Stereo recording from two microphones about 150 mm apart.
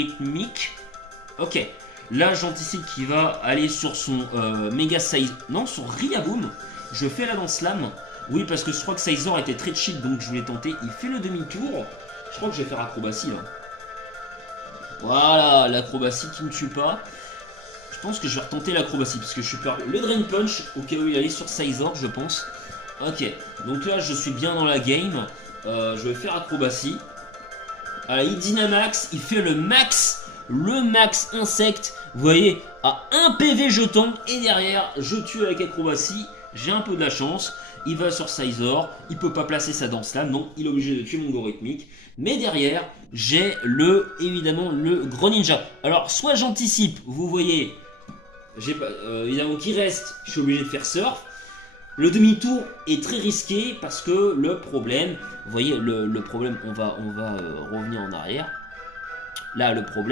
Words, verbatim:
technique. Ok. Là, j'anticipe qu'il va aller sur son euh, Mega Size... Non, sur Rillaboom. Je fais la danse lame. Oui, parce que je crois que Sizor était très cheat, donc je voulais tenter. Il fait le demi-tour. Je crois que je vais faire acrobatie, là. Voilà, l'acrobatie qui ne tue pas. Je pense que je vais retenter l'acrobatie, parce que je suis peur. Le Drain Punch, au cas où il allait sur Sizor, je pense. Ok, donc là, je suis bien dans la game. Euh, je vais faire acrobatie. Allez, il Dynamax, il fait le max. Le max insecte. Vous voyez, à un P V je tombe. Et derrière, je tue avec acrobatie. J'ai un peu de la chance. Il va sur Sizor. Il peut pas placer sa danse là. Non, il est obligé de tuer mon Gorithmique. Mais derrière, j'ai le, évidemment, le Greninja. Alors, soit j'anticipe, vous voyez, j'ai pas, euh, évidemment, qui reste, je suis obligé de faire Surf. Le demi-tour est très risqué parce que le problème, vous voyez, le, le problème, on va, on va euh, revenir en arrière. Là, le problème.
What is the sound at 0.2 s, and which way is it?
Speech, 90° left.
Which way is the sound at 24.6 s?
70° left (ahead or behind).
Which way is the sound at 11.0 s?
75° left (ahead or behind).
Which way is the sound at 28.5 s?
65° left (ahead or behind).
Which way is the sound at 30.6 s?
60° left (ahead or behind).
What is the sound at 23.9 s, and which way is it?
Speech, 55° left (ahead or behind).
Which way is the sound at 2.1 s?
75° left (ahead or behind).